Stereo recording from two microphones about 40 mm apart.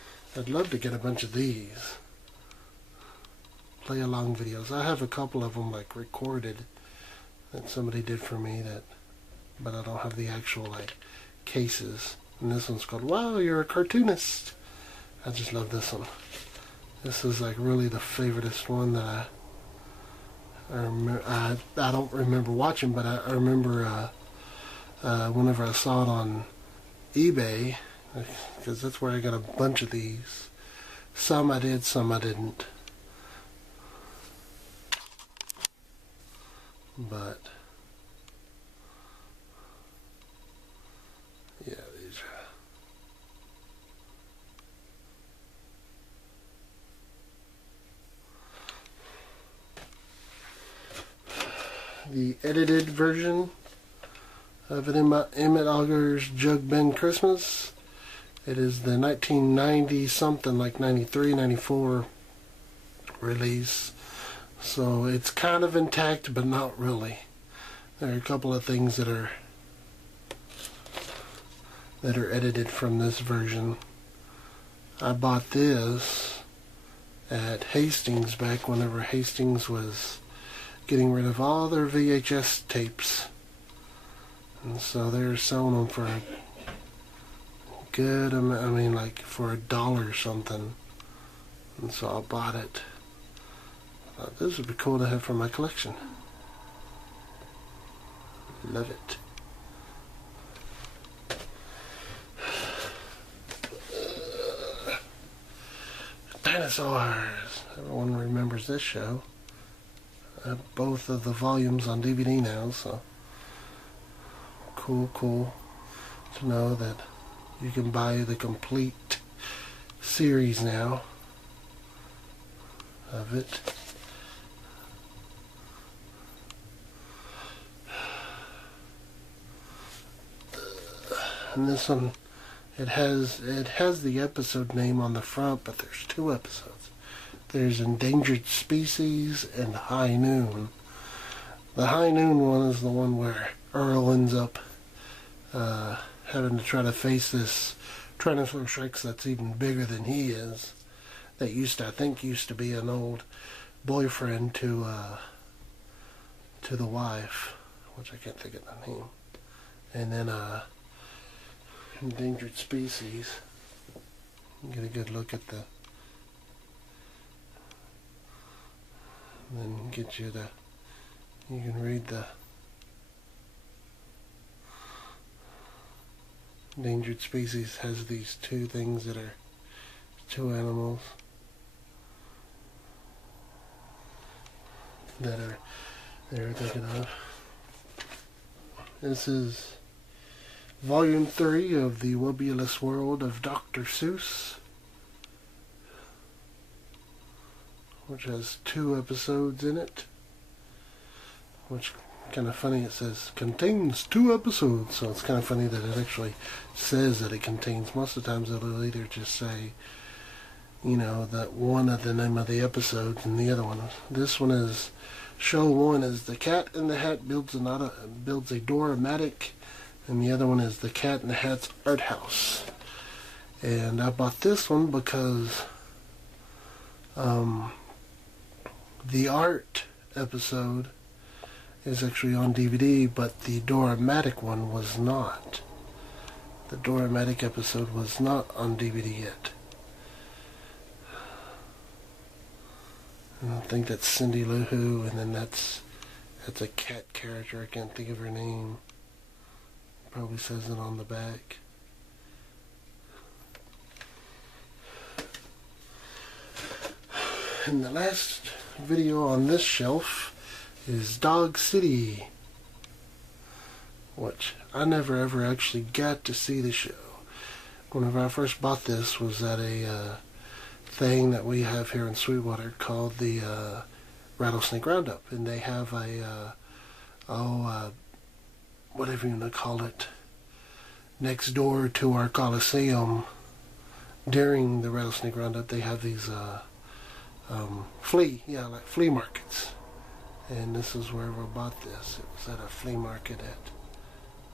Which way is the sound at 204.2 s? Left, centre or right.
Left.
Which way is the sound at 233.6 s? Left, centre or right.
Left.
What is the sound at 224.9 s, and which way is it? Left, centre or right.
Speech, left.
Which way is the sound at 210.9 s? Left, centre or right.
Left.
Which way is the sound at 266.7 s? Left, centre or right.
Centre.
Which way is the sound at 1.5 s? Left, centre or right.
Left.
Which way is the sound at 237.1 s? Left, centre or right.
Left.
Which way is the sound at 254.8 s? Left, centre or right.
Centre.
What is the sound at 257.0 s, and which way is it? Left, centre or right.
Rub, centre.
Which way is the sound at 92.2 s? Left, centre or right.
Centre.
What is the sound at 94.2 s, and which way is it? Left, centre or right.
Speech, left.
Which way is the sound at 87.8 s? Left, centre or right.
Left.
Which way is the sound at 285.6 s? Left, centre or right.
Left.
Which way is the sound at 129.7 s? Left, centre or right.
Centre.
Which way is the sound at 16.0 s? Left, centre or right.
Centre.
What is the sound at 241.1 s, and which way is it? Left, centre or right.
Gasp, centre.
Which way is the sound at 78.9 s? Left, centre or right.
Left.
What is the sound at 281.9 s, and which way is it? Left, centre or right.
Speech, left.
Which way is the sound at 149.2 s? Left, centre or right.
Centre.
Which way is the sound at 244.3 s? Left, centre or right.
Centre.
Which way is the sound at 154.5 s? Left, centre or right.
Left.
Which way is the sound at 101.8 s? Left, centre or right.
Left.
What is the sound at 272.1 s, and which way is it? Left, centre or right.
Speech, left.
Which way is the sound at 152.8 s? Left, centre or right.
Left.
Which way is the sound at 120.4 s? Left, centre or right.
Left.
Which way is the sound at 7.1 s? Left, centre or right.
Left.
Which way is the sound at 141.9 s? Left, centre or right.
Left.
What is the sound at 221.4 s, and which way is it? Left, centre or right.
Speech, centre.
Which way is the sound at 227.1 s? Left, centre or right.
Left.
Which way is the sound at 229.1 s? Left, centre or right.
Left.